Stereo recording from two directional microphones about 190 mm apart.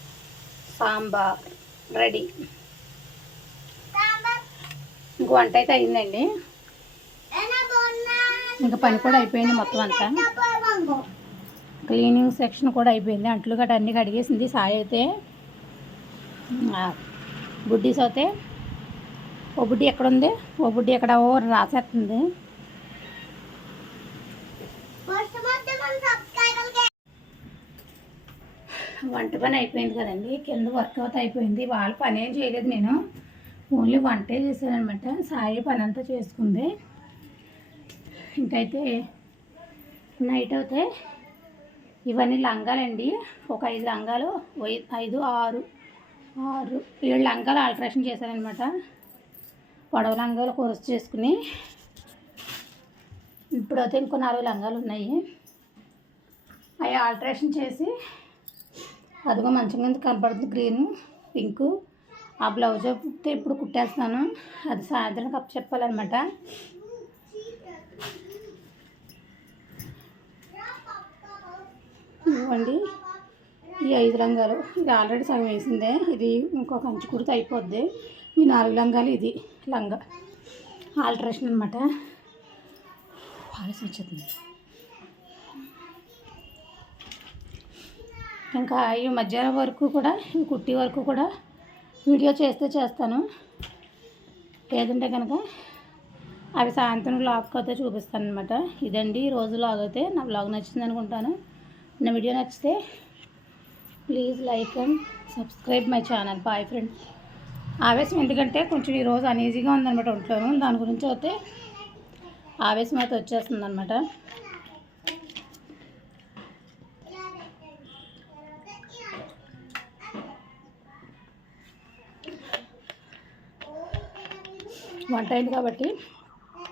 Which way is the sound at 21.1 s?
5° left (ahead or behind).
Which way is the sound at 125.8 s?
20° right (ahead or behind).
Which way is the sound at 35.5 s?
5° left (ahead or behind).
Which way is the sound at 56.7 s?
5° left (ahead or behind).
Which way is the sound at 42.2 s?
10° left (ahead or behind).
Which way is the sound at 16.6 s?
5° left (ahead or behind).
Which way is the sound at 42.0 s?
15° left (ahead or behind).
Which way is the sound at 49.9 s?
10° right (ahead or behind).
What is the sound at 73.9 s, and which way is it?
A woman's voice, 40° right (ahead or behind).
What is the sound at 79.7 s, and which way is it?
A woman's voice, 5° left (ahead or behind).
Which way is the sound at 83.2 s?
Centre (ahead or behind).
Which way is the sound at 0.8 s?
5° right (ahead or behind).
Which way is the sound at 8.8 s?
Centre (ahead or behind).